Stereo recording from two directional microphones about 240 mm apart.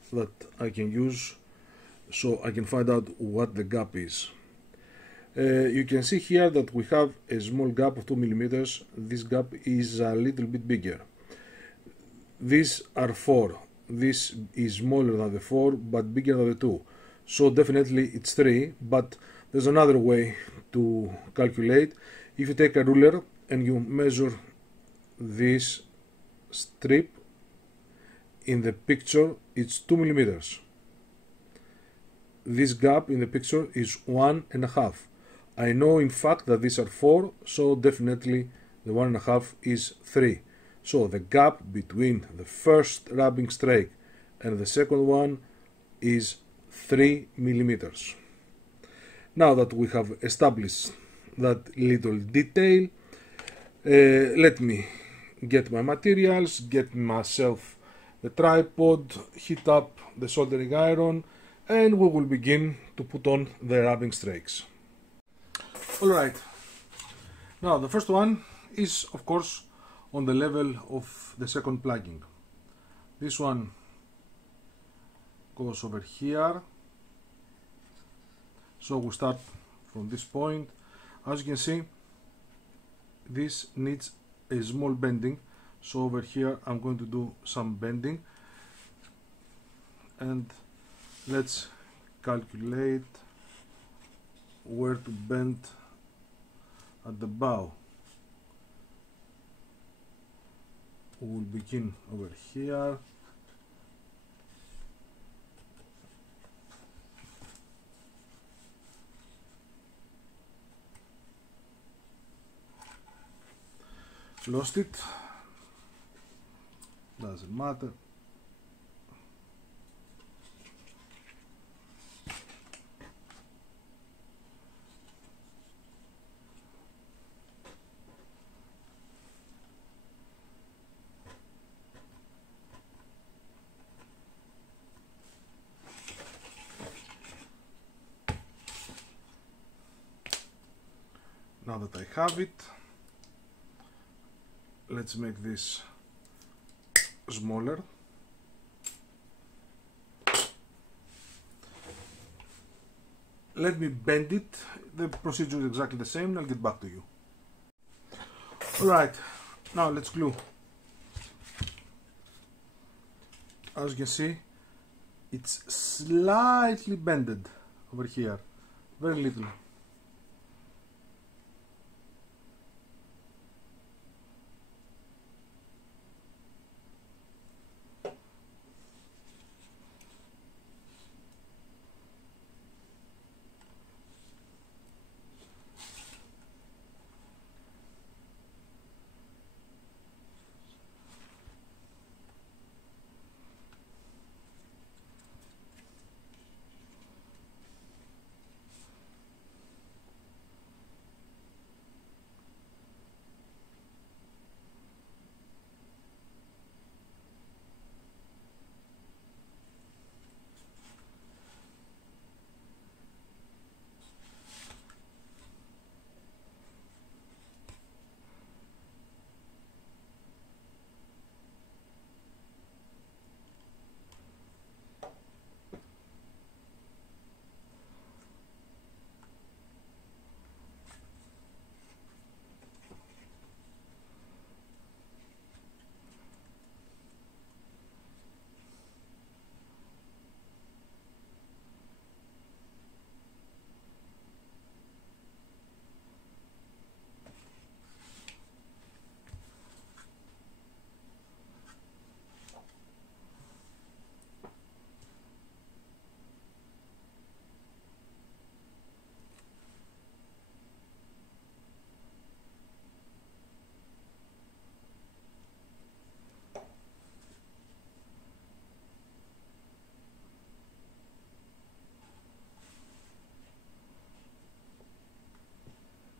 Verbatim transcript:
that I can use so I can find out what the gap is. Uh, you can see here that we have a small gap of two millimeters. This gap is a little bit bigger. These are four. This is smaller than the four but bigger than the two. So definitely it's three, but there's another way to calculate. If you take a ruler and you measure this strip in the picture, it's two millimeters. This gap in the picture is one and a half. I know in fact that these are four, so definitely the one and a half is three. So the gap between the first rubbing strake and the second one is three millimeters. Now that we have established that little detail, uh, let me get my materials, get myself the tripod, heat up the soldering iron, and we will begin to put on the rubbing strakes. Alright, now the first one is of course on the level of the second plugging. This one goes over here, so we start from this point. As you can see, this needs a small bending, so over here I'm going to do some bending, and let's calculate where to bend at the bow. We will begin over here, lost it, doesn't matter. Now that I have it, let's make this smaller. Let me bend it. The procedure is exactly the same. I'll get back to you. Alright, now let's glue. As you can see, it's slightly bended over here, very little.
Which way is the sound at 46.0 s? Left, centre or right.
Right.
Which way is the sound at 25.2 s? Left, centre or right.
Right.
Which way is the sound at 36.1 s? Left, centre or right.
Right.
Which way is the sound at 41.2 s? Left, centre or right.
Right.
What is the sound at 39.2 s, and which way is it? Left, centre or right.
Speech, right.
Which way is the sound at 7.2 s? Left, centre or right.
Centre.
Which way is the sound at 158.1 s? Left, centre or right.
Centre.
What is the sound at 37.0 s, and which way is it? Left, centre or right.
Speech, centre.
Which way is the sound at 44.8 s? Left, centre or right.
Centre.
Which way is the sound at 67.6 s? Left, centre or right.
Centre.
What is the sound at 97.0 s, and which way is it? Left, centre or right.
Speech, centre.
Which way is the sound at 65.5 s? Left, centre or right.
Centre.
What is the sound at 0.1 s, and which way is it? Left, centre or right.
Speech, centre.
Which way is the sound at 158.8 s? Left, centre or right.
Centre.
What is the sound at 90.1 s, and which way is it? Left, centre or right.
Speech, centre.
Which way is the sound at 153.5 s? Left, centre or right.
Centre.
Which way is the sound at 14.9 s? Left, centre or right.
Centre.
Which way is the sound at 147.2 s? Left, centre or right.
Centre.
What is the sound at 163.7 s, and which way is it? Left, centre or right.
Speech, centre.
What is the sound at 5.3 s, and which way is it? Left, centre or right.
Speech, centre.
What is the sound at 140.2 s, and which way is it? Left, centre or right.
Finger snapping, centre.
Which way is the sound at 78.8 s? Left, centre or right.
Centre.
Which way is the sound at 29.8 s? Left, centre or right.
Centre.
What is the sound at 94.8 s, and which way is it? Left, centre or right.
Speech, centre.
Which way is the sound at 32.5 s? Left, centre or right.
Centre.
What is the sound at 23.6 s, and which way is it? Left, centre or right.
Speech, centre.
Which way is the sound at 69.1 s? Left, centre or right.
Centre.